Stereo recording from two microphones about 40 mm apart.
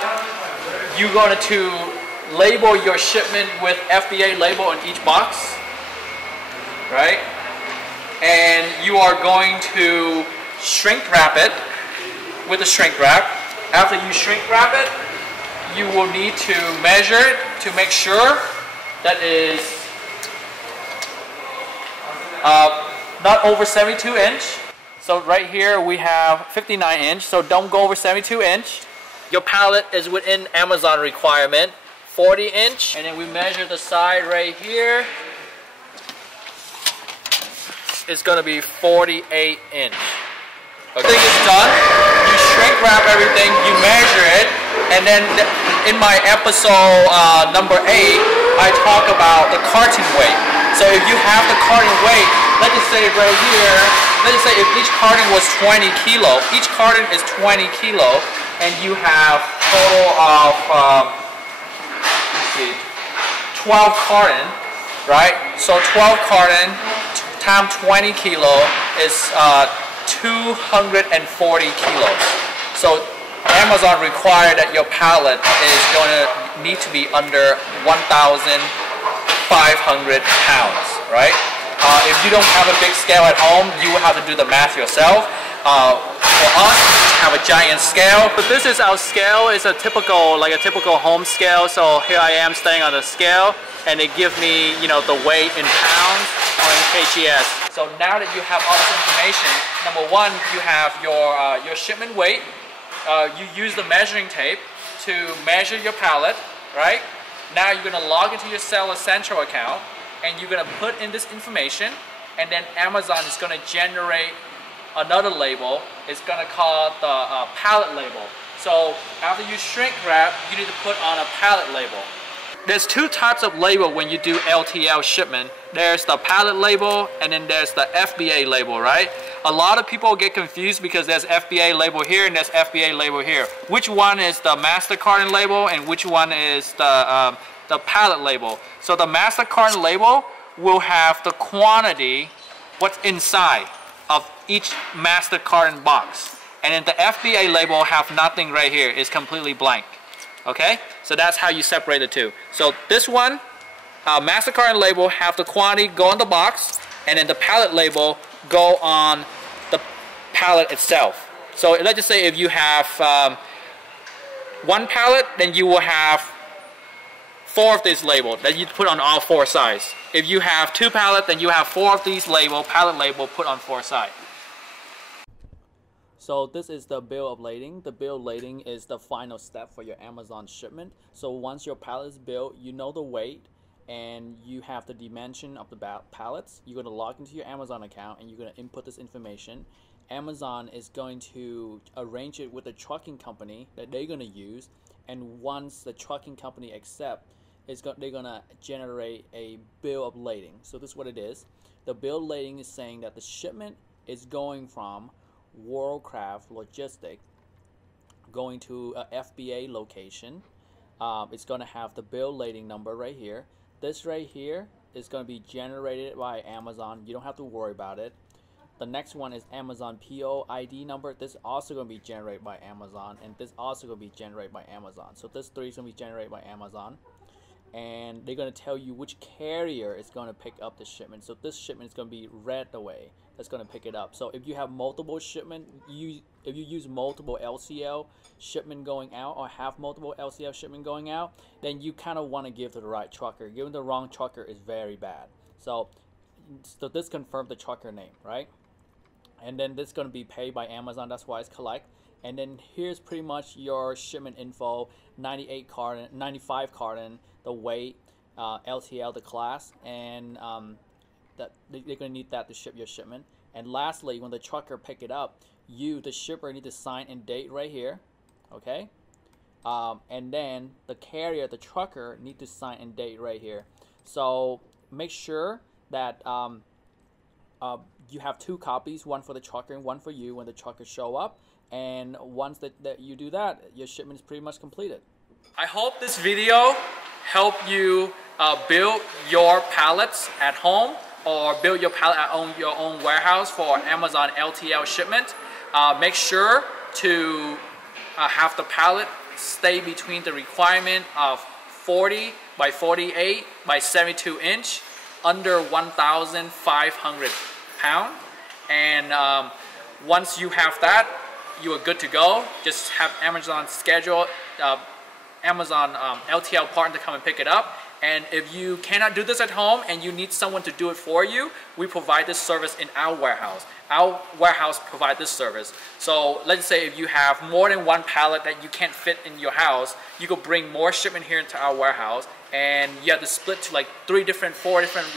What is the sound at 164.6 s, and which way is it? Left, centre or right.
Speech, right.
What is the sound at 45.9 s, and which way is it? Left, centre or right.
Speech, centre.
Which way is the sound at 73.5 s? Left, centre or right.
Centre.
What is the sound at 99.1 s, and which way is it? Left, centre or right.
A man's voice, centre.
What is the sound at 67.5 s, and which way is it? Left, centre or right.
A man's voice, centre.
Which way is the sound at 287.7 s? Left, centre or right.
Centre.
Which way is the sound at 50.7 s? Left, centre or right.
Centre.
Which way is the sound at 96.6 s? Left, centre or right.
Centre.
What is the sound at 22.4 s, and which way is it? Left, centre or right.
A man's voice, centre.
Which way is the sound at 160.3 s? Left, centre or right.
Right.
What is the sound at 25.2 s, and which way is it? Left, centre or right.
Speech, right.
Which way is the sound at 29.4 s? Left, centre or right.
Left.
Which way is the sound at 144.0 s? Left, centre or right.
Centre.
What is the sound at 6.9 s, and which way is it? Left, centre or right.
A man's voice, centre.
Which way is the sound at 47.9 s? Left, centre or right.
Centre.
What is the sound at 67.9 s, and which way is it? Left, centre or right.
Speech, centre.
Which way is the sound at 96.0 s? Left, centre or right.
Centre.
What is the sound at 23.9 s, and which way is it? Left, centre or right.
Speech, centre.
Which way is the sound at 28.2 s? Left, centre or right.
Right.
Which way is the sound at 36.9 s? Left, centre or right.
Left.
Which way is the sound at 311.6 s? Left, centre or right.
Centre.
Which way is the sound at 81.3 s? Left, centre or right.
Right.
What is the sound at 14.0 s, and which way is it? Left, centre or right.
Speech, centre.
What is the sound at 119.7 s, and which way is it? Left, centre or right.
Speech, centre.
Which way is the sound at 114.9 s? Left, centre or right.
Centre.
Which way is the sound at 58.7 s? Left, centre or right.
Centre.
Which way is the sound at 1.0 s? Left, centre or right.
Centre.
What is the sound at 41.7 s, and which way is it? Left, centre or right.
A man's voice, centre.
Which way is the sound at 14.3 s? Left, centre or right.
Centre.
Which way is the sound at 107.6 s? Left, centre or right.
Centre.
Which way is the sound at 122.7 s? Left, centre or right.
Right.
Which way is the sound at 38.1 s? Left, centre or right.
Right.